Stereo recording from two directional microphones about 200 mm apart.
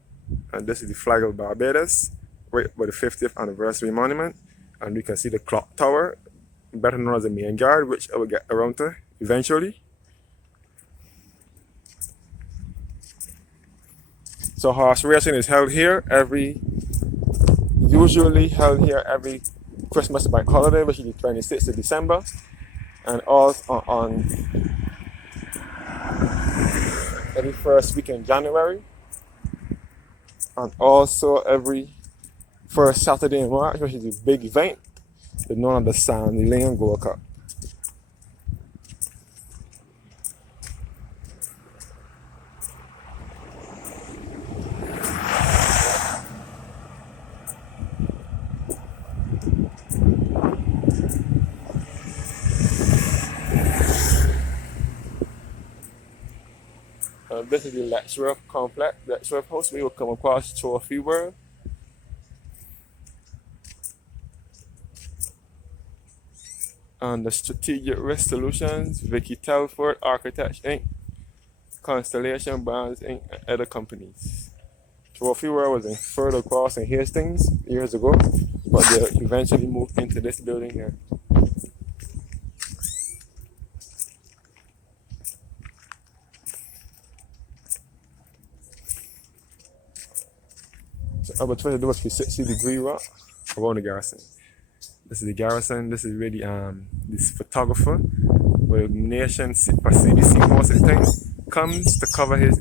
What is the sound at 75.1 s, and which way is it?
Speech, 10° right (ahead or behind).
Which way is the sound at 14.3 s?
10° right (ahead or behind).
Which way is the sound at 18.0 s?
10° right (ahead or behind).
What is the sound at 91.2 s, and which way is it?
Speech, 10° right (ahead or behind).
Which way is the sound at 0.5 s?
10° left (ahead or behind).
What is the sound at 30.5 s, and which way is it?
Speech, 10° right (ahead or behind).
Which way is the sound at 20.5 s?
10° right (ahead or behind).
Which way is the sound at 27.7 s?
10° right (ahead or behind).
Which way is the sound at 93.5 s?
Centre (ahead or behind).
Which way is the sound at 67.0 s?
Centre (ahead or behind).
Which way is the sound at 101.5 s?
10° left (ahead or behind).